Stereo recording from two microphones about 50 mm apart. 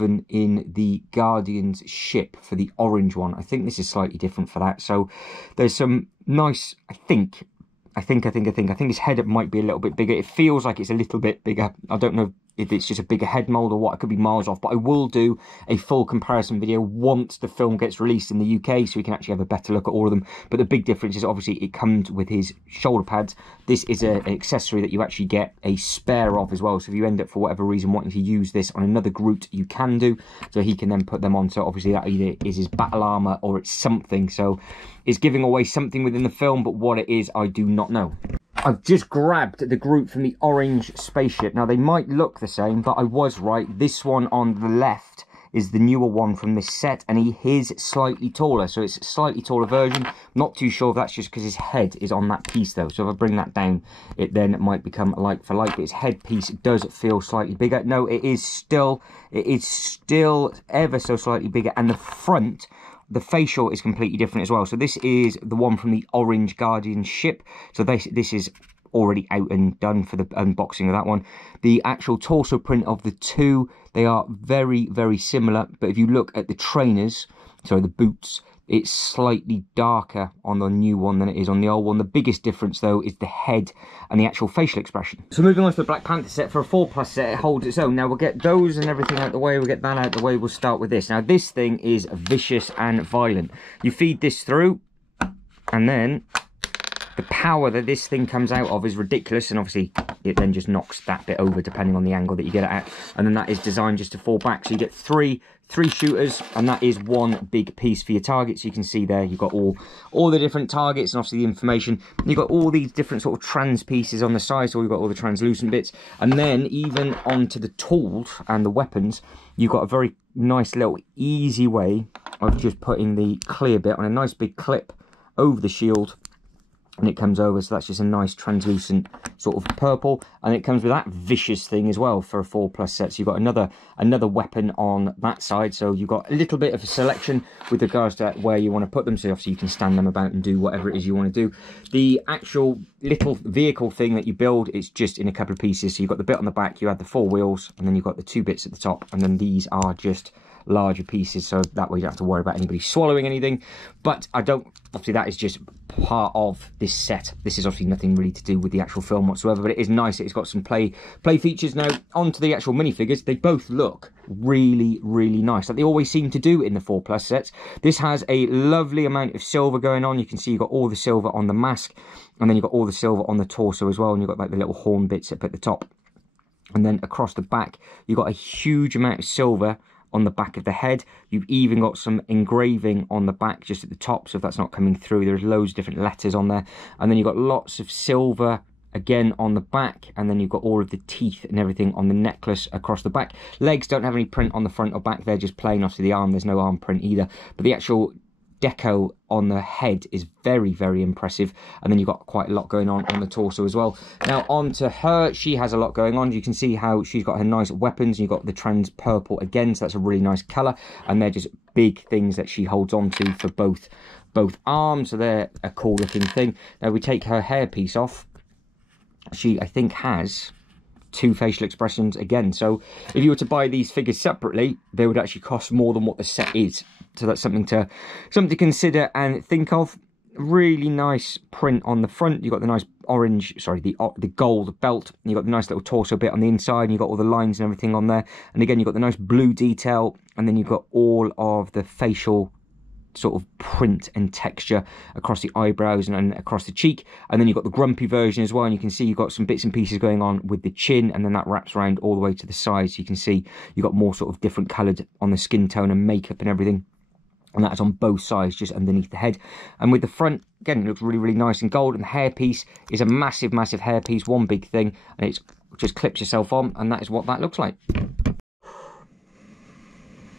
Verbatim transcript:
in the Guardian's ship for the orange one. I think this is slightly different for that. So there's some nice, I think, I think, I think, I think, I think this head might be a little bit bigger. It feels like it's a little bit bigger. I don't know if it's just a bigger head mold or what. I could be miles off, but I will do a full comparison video once the film gets released in the U K, so we can actually have a better look at all of them. But the big difference is obviously it comes with his shoulder pads. This is a, an accessory that you actually get a spare of as well, so if you end up for whatever reason wanting to use this on another Groot, you can do, so he can then put them on. So obviously that either is his battle armor or it's something, so it's giving away something within the film, but what it is I do not know. I've just grabbed the Groot from the orange spaceship. Now, they might look the same, but I was right. This one on the left is the newer one from this set, and he is slightly taller. So it's a slightly taller version. Not too sure if that's just because his head is on that piece, though. So if I bring that down, it then might become like for like. But his head piece does feel slightly bigger. No, it is still, it is still ever so slightly bigger. And the front, the facial is completely different as well. So this is the one from the orange Guardian ship. So this, this is already out and done for the unboxing of that one. The actual torso print of the two, they are very, very similar. But if you look at the trainers, so the boots, it's slightly darker on the new one than it is on the old one. The biggest difference, though, is the head and the actual facial expression. So moving on to the Black Panther set, for a four plus set, it holds its own. Now, we'll get those and everything out the way. We'll get that out the way. We'll start with this. Now, this thing is vicious and violent. You feed this through, and then the power that this thing comes out of is ridiculous, and obviously it then just knocks that bit over depending on the angle that you get it at, and then that is designed just to fall back. So you get three three shooters, and that is one big piece for your targets. You can see there you've got all all the different targets and obviously the information. You've got all these different sort of trans pieces on the side, so we've got all the translucent bits, and then even onto the tools and the weapons, you've got a very nice little easy way of just putting the clear bit on a nice big clip over the shield, and it comes over, so that's just a nice translucent sort of purple, and it comes with that vicious thing as well for a four plus set. So you've got another another weapon on that side, so you've got a little bit of a selection with regards to where you want to put them, so obviously you can stand them about and do whatever it is you want to do. The actual little vehicle thing that you build, it's just in a couple of pieces. So you've got the bit on the back, you add the four wheels, and then you've got the two bits at the top, and then these are just larger pieces, so that way you don't have to worry about anybody swallowing anything. But I don't, obviously that is just part of this set. This is obviously nothing really to do with the actual film whatsoever, but it is nice. It's got some play play features. Now onto the actual minifigures, they both look really really nice, like they always seem to do in the four plus sets. This has a lovely amount of silver going on. You can see you've got all the silver on the mask, and then you've got all the silver on the torso as well, and you've got like the little horn bits up at the top, and then across the back you've got a huge amount of silver on the back of the head. You've even got some engraving on the back just at the top, so if that's not coming through, there's loads of different letters on there, and then you've got lots of silver again on the back, and then you've got all of the teeth and everything on the necklace across the back. Legs don't have any print on the front or back, they're just plain. Obviously the arm, there's no arm print either, but the actual deco on the head is very very impressive, and then you've got quite a lot going on on the torso as well. Now on to her, she has a lot going on. You can see how she's got her nice weapons, and you've got the trans purple again, so that's a really nice color, and they're just big things that she holds on to for both both arms, so they're a cool looking thing. Now we take her hair piece off, she I think has two facial expressions again, so if you were to buy these figures separately, they would actually cost more than what the set is. So that's something to something to consider and think of. Really nice print on the front. You've got the nice orange, sorry, the the gold belt. You've got the nice little torso bit on the inside, and you've got all the lines and everything on there. And again, you've got the nice blue detail, and then you've got all of the facial sort of print and texture across the eyebrows and, and across the cheek. And then you've got the grumpy version as well, and you can see you've got some bits and pieces going on with the chin, and then that wraps around all the way to the side, so you can see you've got more sort of different coloured on the skin tone and makeup and everything, and that's on both sides just underneath the head. And with the front, again, it looks really really nice and gold, and the hairpiece is a massive massive hairpiece, one big thing, and it just clips yourself on, and that is what that looks like.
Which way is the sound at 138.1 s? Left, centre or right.
Right.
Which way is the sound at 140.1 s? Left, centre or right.
Centre.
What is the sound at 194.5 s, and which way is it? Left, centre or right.
Speech, centre.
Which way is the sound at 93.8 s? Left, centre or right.
Right.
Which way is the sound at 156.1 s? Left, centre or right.
Centre.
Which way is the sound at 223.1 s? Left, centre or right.
Right.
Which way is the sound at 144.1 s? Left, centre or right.
Right.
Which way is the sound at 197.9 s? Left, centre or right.
Left.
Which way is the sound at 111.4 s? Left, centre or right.
Centre.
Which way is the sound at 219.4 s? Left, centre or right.
Centre.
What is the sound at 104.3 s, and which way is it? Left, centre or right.
Speech, right.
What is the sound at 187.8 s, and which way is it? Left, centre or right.
Speech, right.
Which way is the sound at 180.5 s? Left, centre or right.
Right.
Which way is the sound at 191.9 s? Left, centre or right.
Centre.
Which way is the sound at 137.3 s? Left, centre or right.
Centre.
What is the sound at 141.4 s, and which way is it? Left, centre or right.
Speech, right.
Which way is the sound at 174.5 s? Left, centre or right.
Right.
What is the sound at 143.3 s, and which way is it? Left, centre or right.
Speech, right.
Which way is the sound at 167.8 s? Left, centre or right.
Centre.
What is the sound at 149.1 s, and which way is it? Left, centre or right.
Speech, centre.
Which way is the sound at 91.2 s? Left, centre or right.
Right.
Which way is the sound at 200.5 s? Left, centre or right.
Centre.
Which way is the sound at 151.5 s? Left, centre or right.
Right.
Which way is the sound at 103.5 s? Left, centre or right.
Right.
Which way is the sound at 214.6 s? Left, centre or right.
Right.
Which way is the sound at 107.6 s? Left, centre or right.
Right.